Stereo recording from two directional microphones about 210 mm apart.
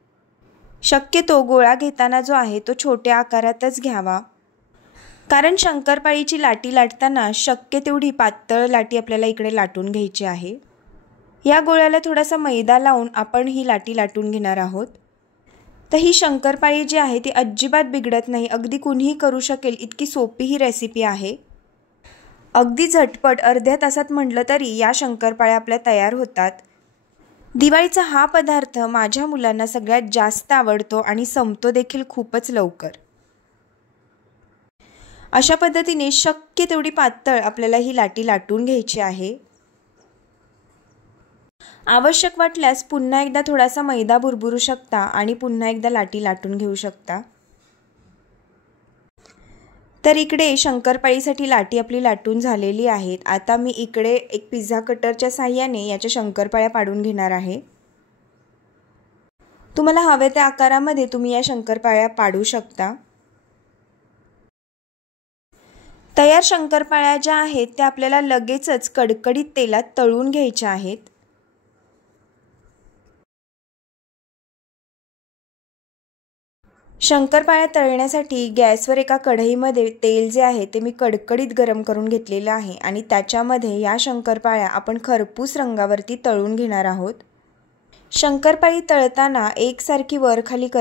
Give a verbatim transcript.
शक्यतो गोळा घेताना जो आहे तो छोट्या आकारातच घ्यावा, कारण शंकरपाळीची लाटी लाटताना शक्य तेवढी पातळ लाटी आपल्याला इकडे लाटून घ्यायची आहे। या गोळ्याला थोडासा मैदा लावून आपण ही लाटी लाटून घेणार आहोत। तर ही शंकरपाळी जी आहे ती अजिबात बिघडत नाही, अगदी कुणीही करू शकेल इतकी सोपी ही रेसिपी आहे। अगदी झटपट अर्ध्या तासात म्हटलं तरी या शंकरपाळ्या आपल्या तयार होतात। दिवाळीचा हा पदार्थ माझ्या मुलांना सगळ्यात जास्त आवडतो आणि संपतो देखील खूपच लवकर। अशा पद्धतीने शक्य तेवढी पातळ आपल्याला ही लाटी लाटून घ्यायची आहे। आवश्यक वाटल्यास पुन्हा एकदा थोडासा मैदा भुरभुरू शकता आणि पुन्हा एकदा लाटी लाटून घेऊ शकता। तर इकडे शंकरपाळीसाठी लाटी आपली लाटून झालेली आहेत। आता मी इकडे एक पिझ्झा कटरच्या साहाय्याने याच्या शंकरपाळ्या पाडून घेणार आहे। तुम्हाला हवे त्या आकारामध्ये तुम्ही या शंकरपाळ्या पाडू शकता। तयार शंकरपाळ्या ज्या आहेत त्या आपल्याला लगेचच कडकडीत तेलात तळून घ्यायच्या आहेत। शंकरपाळ्या तळण्यासाठी गॅसवर एका कढईमध्ये तेल जे आहे ते मी कडकडीत गरम करून घेतलेलं आहे आणि त्याच्यामध्ये या शंकरपाळ्या आपण खरपूस रंगावरती तळून घेणार आहोत। शंकरपाळी तळताना एकसारखी वर खाली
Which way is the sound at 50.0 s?
30° left (ahead or behind).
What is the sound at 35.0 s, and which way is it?
A woman's voice, 30° left (ahead or behind).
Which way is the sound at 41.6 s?
35° left (ahead or behind).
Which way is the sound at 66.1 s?
35° left (ahead or behind).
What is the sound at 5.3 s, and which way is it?
A woman's voice, 35° left (ahead or behind).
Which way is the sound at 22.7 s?
30° left (ahead or behind).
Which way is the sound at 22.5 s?
30° left (ahead or behind).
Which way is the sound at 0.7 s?
35° left (ahead or behind).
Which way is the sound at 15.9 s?
25° left (ahead or behind).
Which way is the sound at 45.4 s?
30° left (ahead or behind).